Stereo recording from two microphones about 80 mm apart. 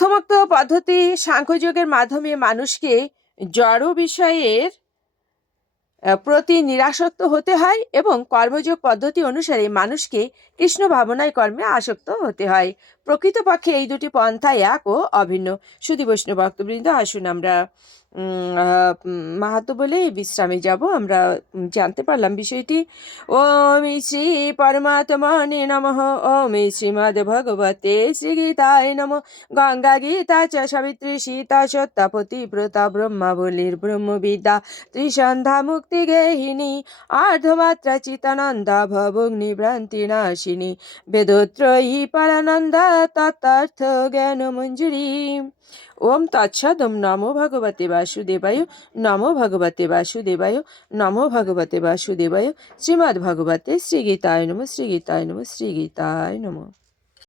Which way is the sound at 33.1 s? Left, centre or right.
Left.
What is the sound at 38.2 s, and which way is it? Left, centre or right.
Speech, left.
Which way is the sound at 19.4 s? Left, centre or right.
Left.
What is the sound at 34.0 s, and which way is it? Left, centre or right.
A woman's voice, left.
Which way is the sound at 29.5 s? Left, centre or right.
Left.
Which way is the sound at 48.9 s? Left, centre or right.
Left.